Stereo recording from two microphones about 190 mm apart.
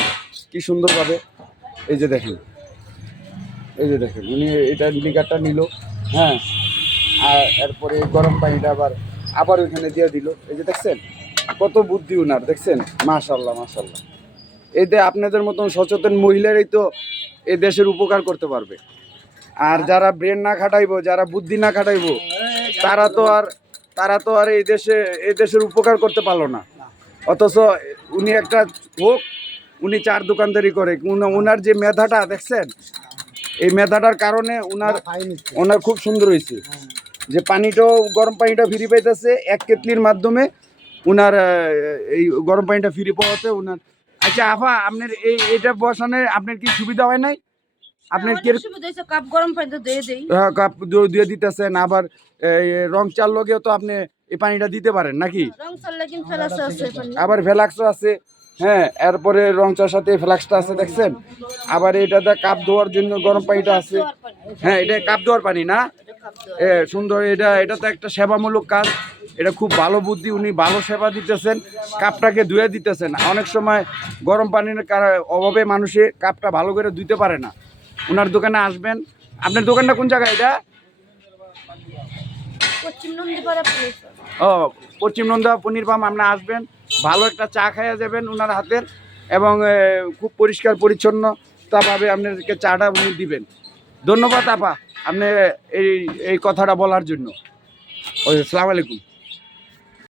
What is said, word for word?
কি সুন্দরভাবে, এই যে দেখেন, এই যে দেখেন উনি এটা লিকারটা নিল, হ্যাঁ, আর এরপরে গরম পানিটা আবার আবার ওইখানে দিয়ে দিল। এই যে দেখছেন কত বুদ্ধি উনার, দেখছেন, মাশাল্লাহ মাশাল্লাহ। এতে আপনাদের মতন সচেতন মহিলারাই তো এই দেশের উপকার করতে পারবে। আর যারা ব্রেন না খাটাইবো, যারা বুদ্ধি না খাটাইবো, তারা তো আর তারা তো আর এই দেশে এই দেশের উপকার করতে পারলো না। অথচ উনি একটা হোক, উনি চার দোকানদারি করে, উনার যে মেধাটা দেখছেন, এই মেধাটার কারণে উনার ওনার খুব সুন্দর হয়েছে যে পানিটাও গরম পানিটা ফ্রি পাইতেছে এক কেটলির মাধ্যমে। উনার এই গরম পানিটা ফ্রি পাওয়াতে উনার। আচ্ছা আফা, আপনার এই এটা বসানোর আপনার কি সুবিধা হয় নাই? আপনার কি কাপ গরম পানি দিয়ে দেই? হ্যাঁ, কাপ দিয়ে দিতেছেন। আবার রং চাল লগেও তো আপনি এই পানিটা দিতে পারেন নাকি? রং চাল লাগি ফ্লাক্স আছে, আবার ফ্লাক্সও আছে, হ্যাঁ, এরপরে রং চার সাথে ফ্লাক্সটা আছে দেখছেন। আবার এটাতে কাপ ধোয়ার জন্য গরম পানিটা আছে, হ্যাঁ, এটা কাপ ধোয়ার পানি না, এ সুন্দর। এটা এটা তো একটা সেবামূলক কাজ, এটা খুব ভালো বুদ্ধি, উনি ভালো সেবা দিতেছেন, কাপটাকে ধুয়ে দিতেছেন। অনেক সময় গরম পানির অভাবে মানুষে কাপটা ভালো করে ধুইতে পারে না। ওনার দোকানে আসবেন। আপনার দোকানটা কোন জায়গায়? এটা ও পশ্চিম নন্দা পনির ফার্ম। আপনি আসবেন, ভালো একটা চা খাইয়া যাবেন ওনার হাতের, এবং খুব পরিষ্কার পরিচ্ছন্নতাভাবে আপনাদেরকে চাটা উনি দিবেন। ধন্যবাদ আপা আপনি এই এই কথাটা বলার জন্য। আসসালামু আলাইকুম।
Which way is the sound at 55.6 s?
5° left (ahead or behind).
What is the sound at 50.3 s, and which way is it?
Speech, 10° right (ahead or behind).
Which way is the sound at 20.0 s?
5° right (ahead or behind).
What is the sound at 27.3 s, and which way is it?
Wind chime, 5° right (ahead or behind).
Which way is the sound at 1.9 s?
10° right (ahead or behind).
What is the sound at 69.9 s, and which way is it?
Speech, 20° right (ahead or behind).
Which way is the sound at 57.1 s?
15° right (ahead or behind).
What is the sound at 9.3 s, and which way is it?
Speech, 20° right (ahead or behind).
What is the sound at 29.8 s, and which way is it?
A man's voice, centre (ahead or behind).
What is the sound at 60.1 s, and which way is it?
Speech, 5° right (ahead or behind).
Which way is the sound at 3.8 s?
25° right (ahead or behind).